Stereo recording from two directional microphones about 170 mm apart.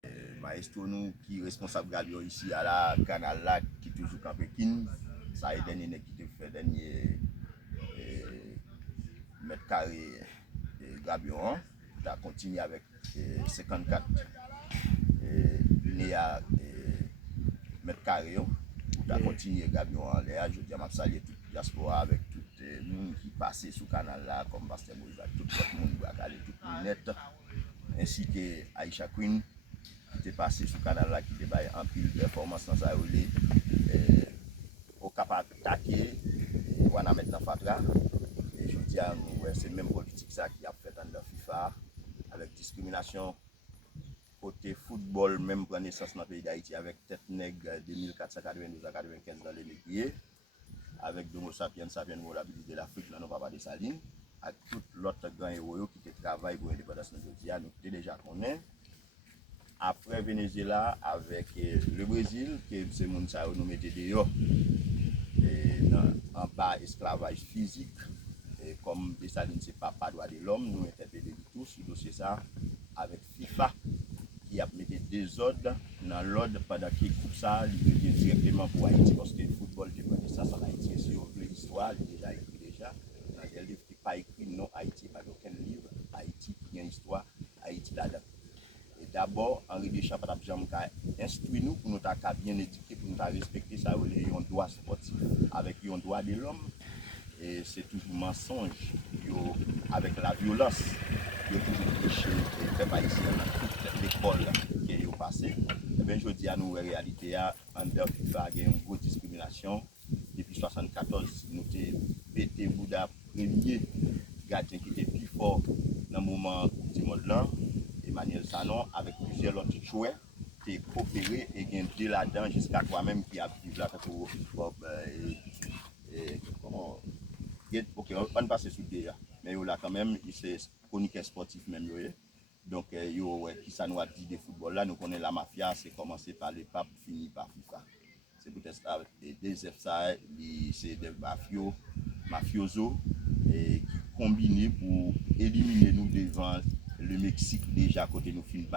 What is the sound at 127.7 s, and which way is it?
Speech, centre (ahead or behind).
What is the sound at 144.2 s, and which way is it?
Speech, 5° right (ahead or behind).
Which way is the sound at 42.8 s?
30° right (ahead or behind).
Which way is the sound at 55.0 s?
15° right (ahead or behind).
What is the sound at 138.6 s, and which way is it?
Speech, 5° right (ahead or behind).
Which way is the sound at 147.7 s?
5° right (ahead or behind).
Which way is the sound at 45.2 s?
30° right (ahead or behind).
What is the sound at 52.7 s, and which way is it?
Speech, 15° right (ahead or behind).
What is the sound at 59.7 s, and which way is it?
Speech, 10° right (ahead or behind).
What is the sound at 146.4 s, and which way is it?
Speech, 5° right (ahead or behind).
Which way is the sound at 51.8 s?
25° right (ahead or behind).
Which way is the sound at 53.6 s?
35° right (ahead or behind).